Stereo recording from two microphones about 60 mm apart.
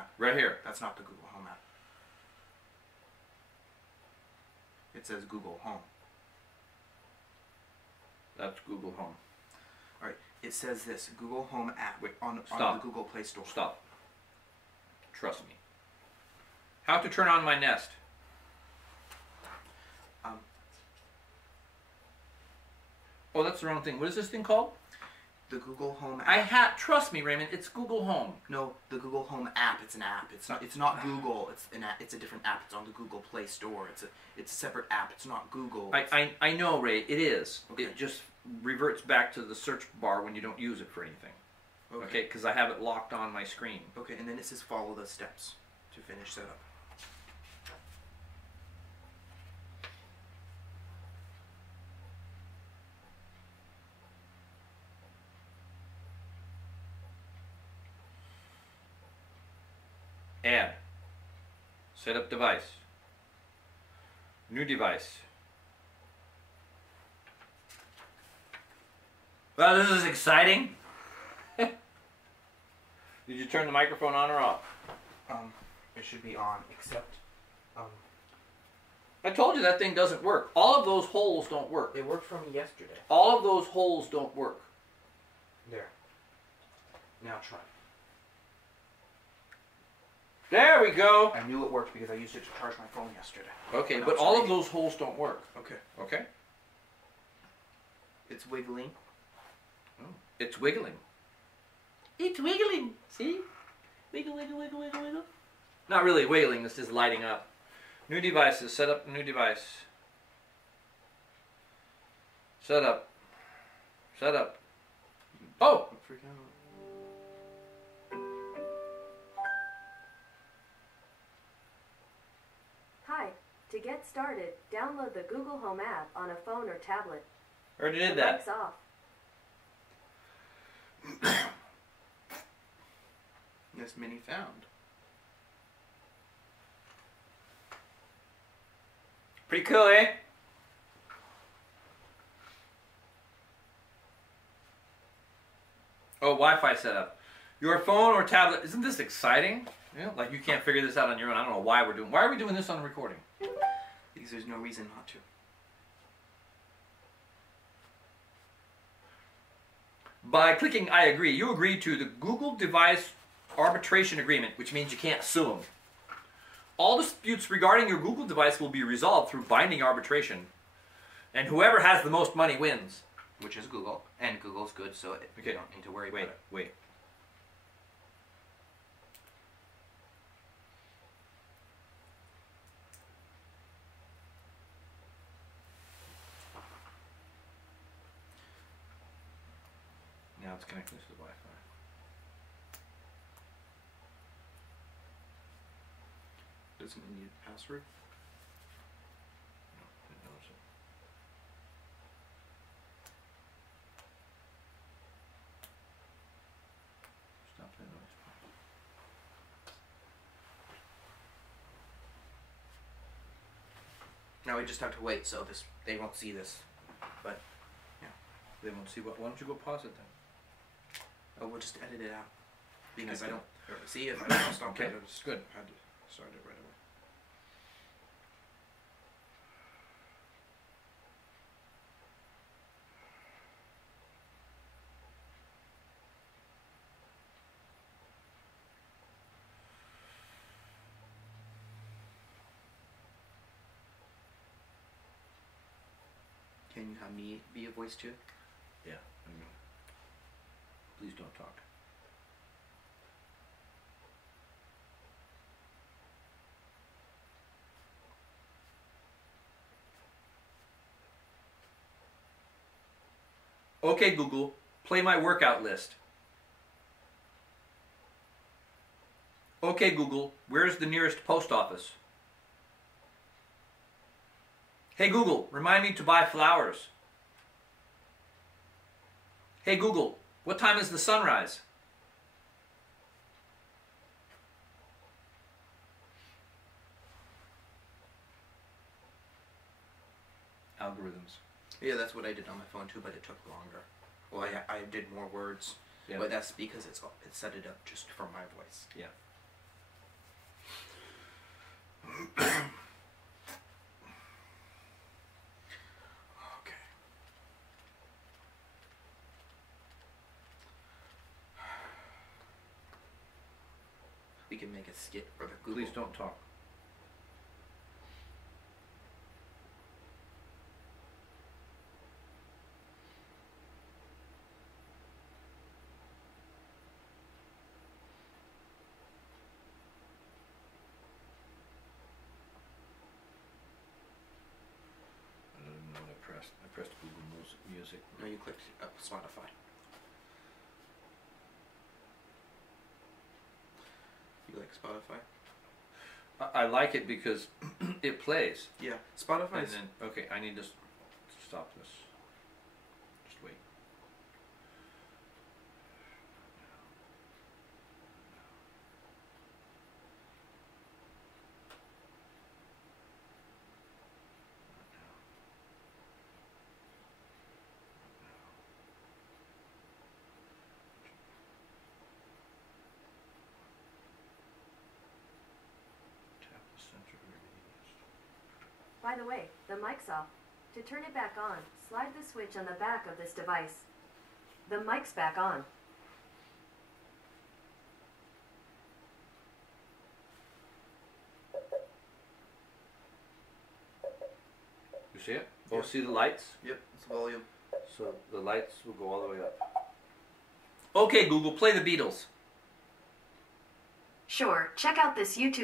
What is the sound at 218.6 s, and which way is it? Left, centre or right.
Speech, centre.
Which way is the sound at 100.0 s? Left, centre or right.
Centre.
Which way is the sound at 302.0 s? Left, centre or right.
Centre.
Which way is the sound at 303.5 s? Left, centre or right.
Centre.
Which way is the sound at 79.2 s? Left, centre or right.
Centre.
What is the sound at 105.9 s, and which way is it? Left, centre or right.
Speech, centre.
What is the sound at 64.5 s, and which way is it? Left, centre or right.
Speech, centre.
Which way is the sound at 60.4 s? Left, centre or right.
Centre.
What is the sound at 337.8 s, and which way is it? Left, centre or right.
Speech, centre.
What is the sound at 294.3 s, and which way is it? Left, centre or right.
Speech, centre.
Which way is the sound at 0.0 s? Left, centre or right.
Centre.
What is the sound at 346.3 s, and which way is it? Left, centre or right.
Speech, centre.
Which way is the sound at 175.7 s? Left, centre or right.
Centre.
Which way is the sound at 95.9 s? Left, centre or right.
Centre.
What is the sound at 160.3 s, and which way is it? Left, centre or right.
Speech, centre.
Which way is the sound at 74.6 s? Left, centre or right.
Centre.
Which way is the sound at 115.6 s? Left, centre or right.
Centre.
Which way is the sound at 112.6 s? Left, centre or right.
Centre.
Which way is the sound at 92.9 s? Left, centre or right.
Centre.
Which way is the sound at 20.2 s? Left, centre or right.
Centre.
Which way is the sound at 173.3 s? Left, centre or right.
Centre.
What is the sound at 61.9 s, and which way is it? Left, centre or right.
Speech, centre.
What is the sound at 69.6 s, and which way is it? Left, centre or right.
Speech, centre.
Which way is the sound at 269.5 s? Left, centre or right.
Centre.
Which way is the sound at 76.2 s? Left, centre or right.
Left.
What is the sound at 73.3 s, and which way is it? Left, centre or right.
Speech, centre.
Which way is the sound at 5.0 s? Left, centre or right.
Centre.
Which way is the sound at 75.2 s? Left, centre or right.
Centre.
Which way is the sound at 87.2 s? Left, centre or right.
Left.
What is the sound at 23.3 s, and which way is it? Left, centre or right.
Speech, centre.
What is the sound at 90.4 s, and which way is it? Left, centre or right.
A man's voice, centre.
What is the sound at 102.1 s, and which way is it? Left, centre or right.
Speech, centre.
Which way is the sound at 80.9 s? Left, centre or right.
Centre.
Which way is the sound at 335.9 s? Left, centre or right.
Centre.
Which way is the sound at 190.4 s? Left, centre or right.
Centre.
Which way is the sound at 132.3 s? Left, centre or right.
Centre.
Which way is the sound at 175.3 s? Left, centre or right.
Centre.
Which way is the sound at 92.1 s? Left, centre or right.
Centre.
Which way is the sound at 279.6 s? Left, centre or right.
Centre.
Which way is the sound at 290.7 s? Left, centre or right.
Centre.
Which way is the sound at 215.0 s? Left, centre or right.
Centre.